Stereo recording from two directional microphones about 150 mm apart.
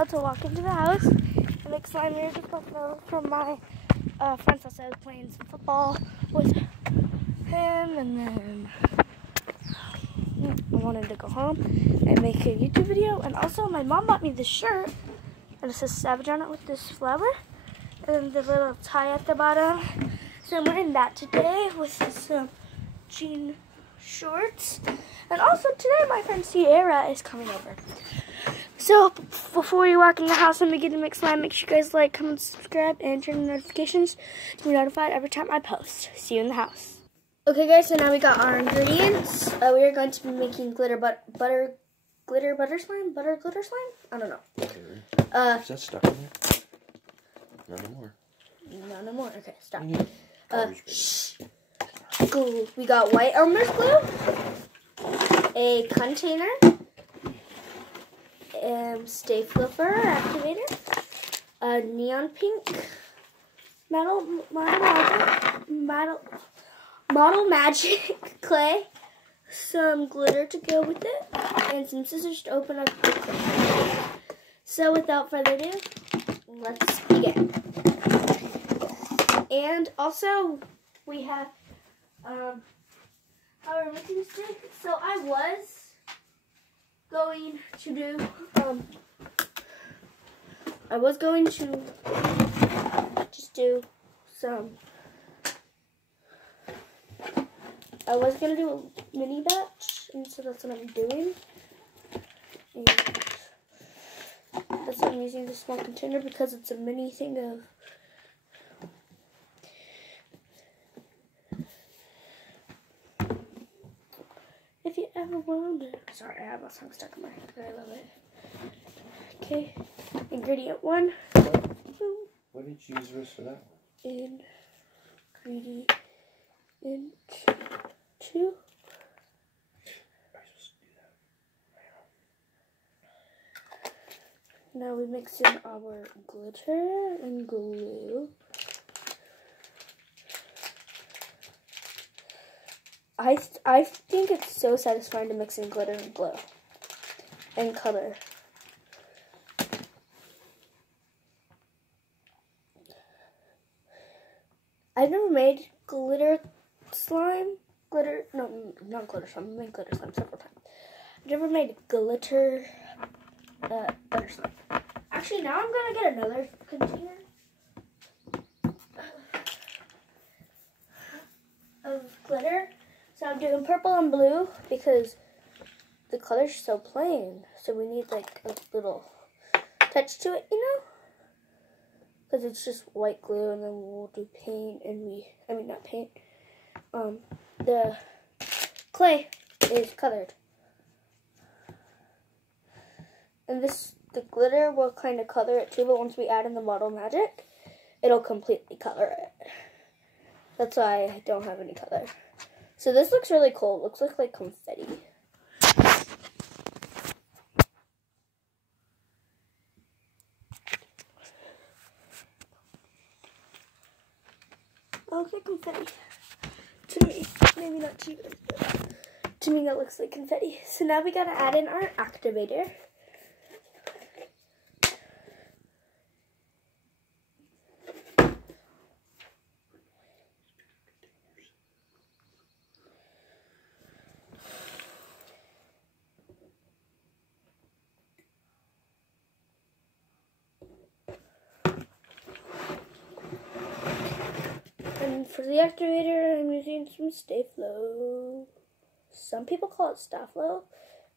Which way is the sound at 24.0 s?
40° right (ahead or behind).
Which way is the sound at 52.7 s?
25° right (ahead or behind).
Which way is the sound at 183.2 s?
10° left (ahead or behind).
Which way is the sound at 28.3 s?
20° right (ahead or behind).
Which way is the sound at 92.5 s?
20° left (ahead or behind).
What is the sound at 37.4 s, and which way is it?
Speech, 35° right (ahead or behind).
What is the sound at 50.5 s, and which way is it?
A child's voice, 25° right (ahead or behind).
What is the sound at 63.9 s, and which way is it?
Speech, 20° right (ahead or behind).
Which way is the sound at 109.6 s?
25° right (ahead or behind).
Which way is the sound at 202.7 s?
20° right (ahead or behind).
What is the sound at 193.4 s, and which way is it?
Speech, 20° right (ahead or behind).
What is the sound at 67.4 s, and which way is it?
A child's voice, 20° right (ahead or behind).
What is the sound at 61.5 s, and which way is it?
A child's voice, 25° right (ahead or behind).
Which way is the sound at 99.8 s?
20° right (ahead or behind).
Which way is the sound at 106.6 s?
20° right (ahead or behind).